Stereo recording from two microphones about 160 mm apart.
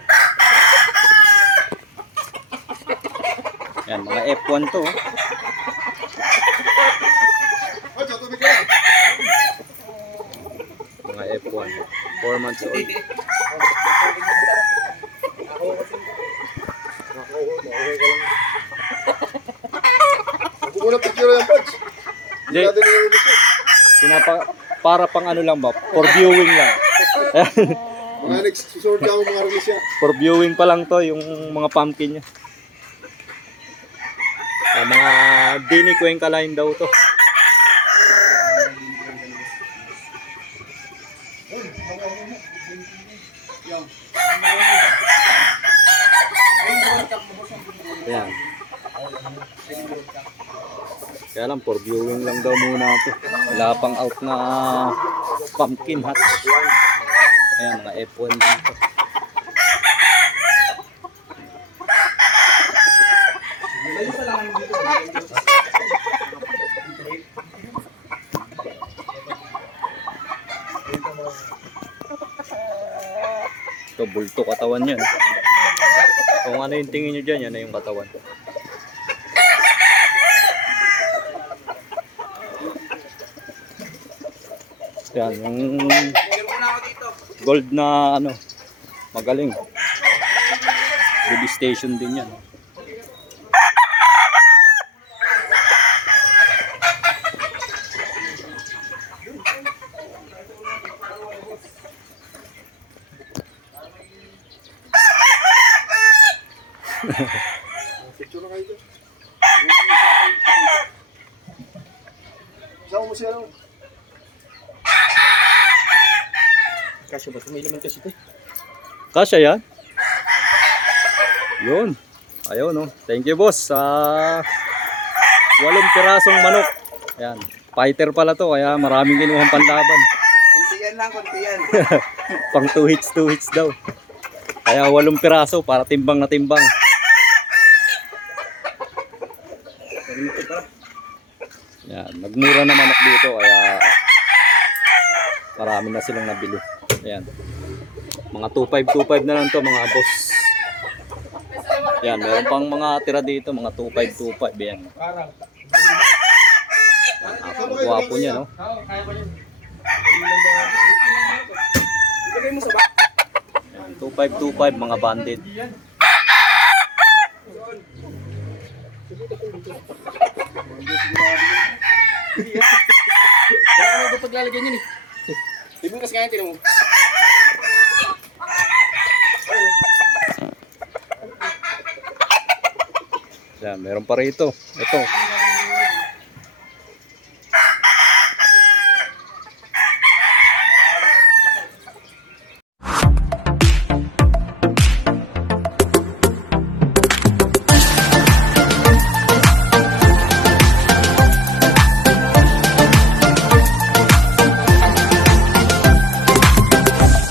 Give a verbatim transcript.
Yan, mga F one to. Mga F one. four months old. Magkukulang picture yung parts. Hindi. Pinapa, para pang ano lang ba? For viewing lang. Mga nagsusort ka mga release yan. For viewing pa lang to, yung mga pumpkin niya. Ah, mga Dini Cuenca line daw to. Ayan. Kaya lang, for viewing lang daw muna ito. Wala pang out na pumpkin hatch. Ayan, mga F one dito. Ito, bulto katawan yan. Kung ano yung tingin nyo dyan, yan na yung katawan. Yan, yung gold na ano, magaling. Baby station din yan. Picture na kayo dyan. Saan mo siya lang? Kasya ba? May laman kasi ito eh. Kasya yan? Yun. Ayun no. Thank you boss sa walong pirasong manok. Ayan. Fighter pala to kaya maraming kinuhang panlaban. Kuntiyan lang, kuntiyan. Pang two hits, two hits daw. Kaya walong piraso para timbang na timbang. Yan, nagmura na manok dito kaya marami na silang nabili. Ayan. Mga two five two five na lang to mga boss. Yan, meron pang mga tira dito, mga two five two five yan. Ang guwapo niya, no? Yan, two five two five mga bandit. Kaya ano ba paglalagyan yun eh? Ibukas nga yan, tinan mo. Yan, meron pa rito. Ito.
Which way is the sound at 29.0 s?
65° right (ahead or behind).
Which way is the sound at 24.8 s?
5° left (ahead or behind).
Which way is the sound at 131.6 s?
5° left (ahead or behind).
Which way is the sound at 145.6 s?
5° left (ahead or behind).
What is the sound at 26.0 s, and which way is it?
Chicken, 75° left (ahead or behind).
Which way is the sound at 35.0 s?
Centre (ahead or behind).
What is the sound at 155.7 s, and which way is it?
Chicken, 45° right (ahead or behind).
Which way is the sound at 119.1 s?
5° left (ahead or behind).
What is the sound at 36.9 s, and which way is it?
Chicken, 40° left (ahead or behind).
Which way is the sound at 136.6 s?
70° left (ahead or behind).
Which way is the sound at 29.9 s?
Centre (ahead or behind).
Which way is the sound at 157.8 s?
Centre (ahead or behind).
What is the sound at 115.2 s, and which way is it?
Chicken, 90° right.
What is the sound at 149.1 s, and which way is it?
Chicken, 5° left (ahead or behind).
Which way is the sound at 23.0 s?
50° right (ahead or behind).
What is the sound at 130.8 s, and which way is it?
Speech, 15° right (ahead or behind).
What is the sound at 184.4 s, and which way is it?
Speech, 5° right (ahead or behind).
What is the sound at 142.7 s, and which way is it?
Chicken, 80° left.